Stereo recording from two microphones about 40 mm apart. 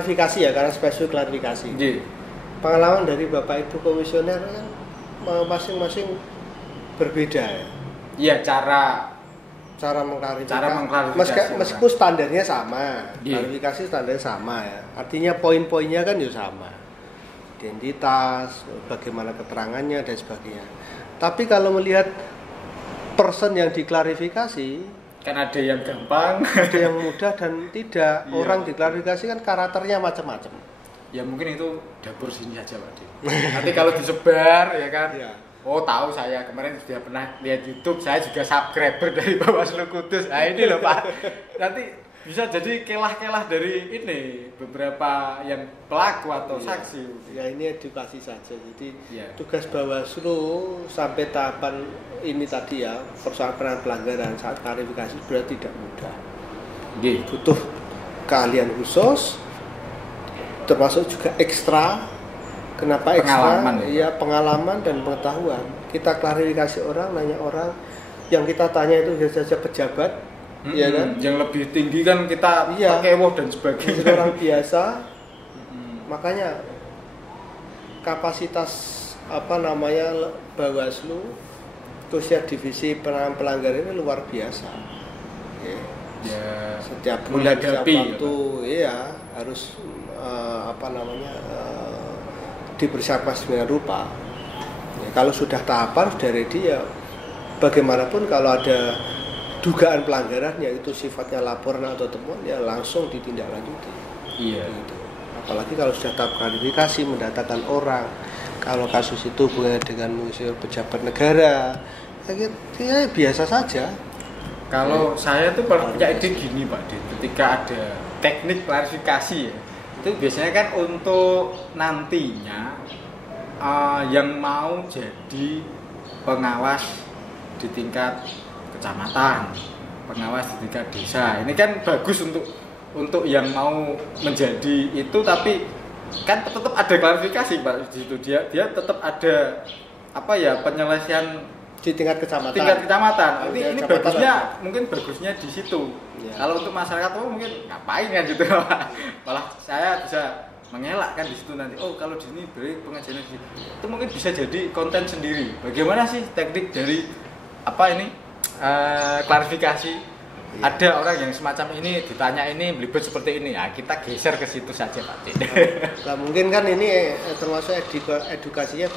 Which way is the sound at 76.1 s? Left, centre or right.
Left.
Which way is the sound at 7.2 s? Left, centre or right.
Left.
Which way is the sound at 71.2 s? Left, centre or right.
Right.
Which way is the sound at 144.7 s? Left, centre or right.
Right.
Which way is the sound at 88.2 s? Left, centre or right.
Left.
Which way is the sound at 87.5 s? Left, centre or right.
Right.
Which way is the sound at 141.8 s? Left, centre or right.
Left.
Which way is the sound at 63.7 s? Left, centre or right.
Left.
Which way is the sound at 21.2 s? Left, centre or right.
Left.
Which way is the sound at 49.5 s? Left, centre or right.
Left.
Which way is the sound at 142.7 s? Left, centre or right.
Right.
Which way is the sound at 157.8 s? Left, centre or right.
Right.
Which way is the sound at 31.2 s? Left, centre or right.
Right.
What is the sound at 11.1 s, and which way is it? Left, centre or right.
A man's voice, left.